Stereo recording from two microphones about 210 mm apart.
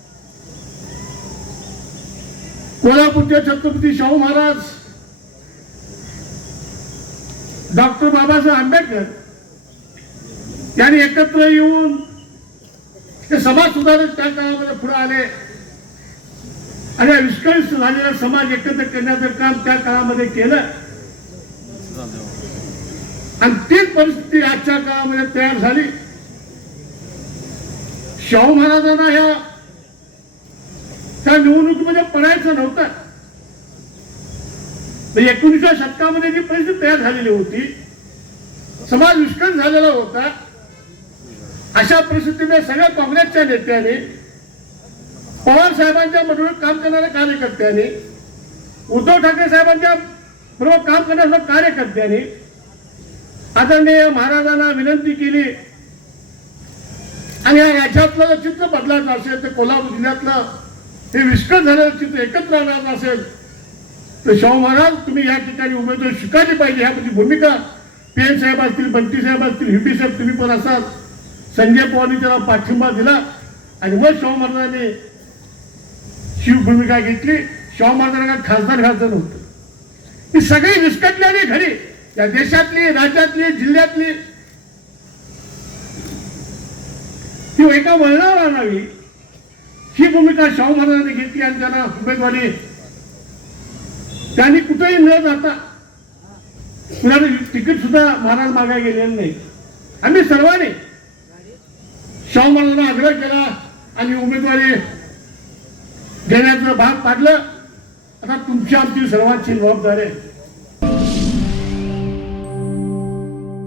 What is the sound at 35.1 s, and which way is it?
A man's voice, 50° right (ahead or behind).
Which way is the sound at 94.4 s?
55° right (ahead or behind).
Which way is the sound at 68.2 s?
55° right (ahead or behind).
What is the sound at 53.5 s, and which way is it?
A man's voice, 55° right (ahead or behind).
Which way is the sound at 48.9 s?
55° right (ahead or behind).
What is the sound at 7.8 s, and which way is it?
A man's voice, 55° right (ahead or behind).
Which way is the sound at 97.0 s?
55° right (ahead or behind).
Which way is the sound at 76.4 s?
50° right (ahead or behind).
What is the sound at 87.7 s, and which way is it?
A man's voice, 55° right (ahead or behind).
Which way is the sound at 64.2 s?
55° right (ahead or behind).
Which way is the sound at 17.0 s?
55° right (ahead or behind).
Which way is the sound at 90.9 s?
55° right (ahead or behind).